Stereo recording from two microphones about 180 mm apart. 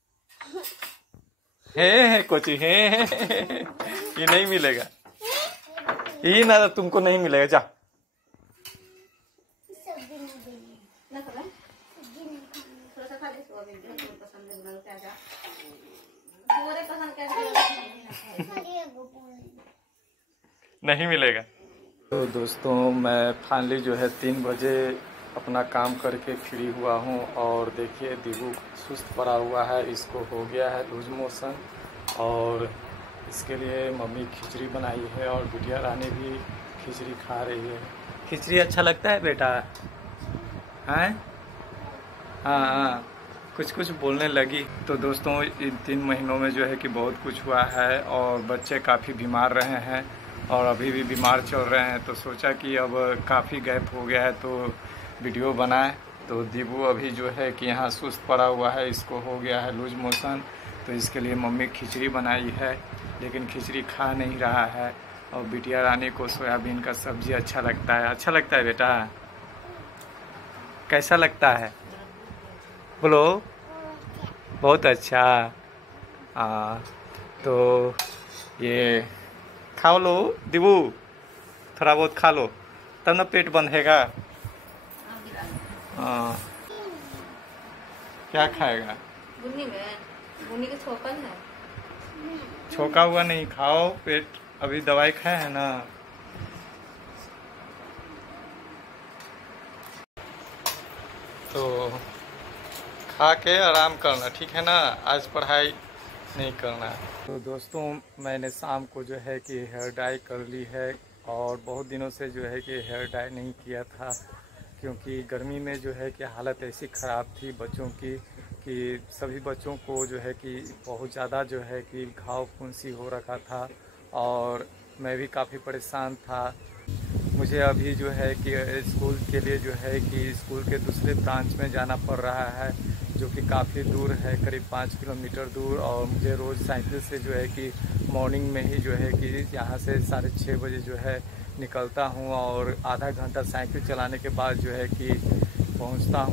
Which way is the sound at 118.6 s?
10° right (ahead or behind).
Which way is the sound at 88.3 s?
5° right (ahead or behind).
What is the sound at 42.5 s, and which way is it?
Speech, 5° right (ahead or behind).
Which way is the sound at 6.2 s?
20° right (ahead or behind).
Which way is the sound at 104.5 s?
Centre (ahead or behind).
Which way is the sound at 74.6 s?
5° right (ahead or behind).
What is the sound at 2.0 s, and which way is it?
Speech, 15° right (ahead or behind).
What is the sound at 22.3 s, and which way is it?
Speech, 20° right (ahead or behind).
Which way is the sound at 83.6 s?
10° right (ahead or behind).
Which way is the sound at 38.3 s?
20° right (ahead or behind).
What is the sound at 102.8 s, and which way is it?
Speech, centre (ahead or behind).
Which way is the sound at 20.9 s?
Centre (ahead or behind).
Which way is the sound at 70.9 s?
10° right (ahead or behind).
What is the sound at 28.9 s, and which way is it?
Speech, centre (ahead or behind).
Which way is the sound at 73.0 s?
5° right (ahead or behind).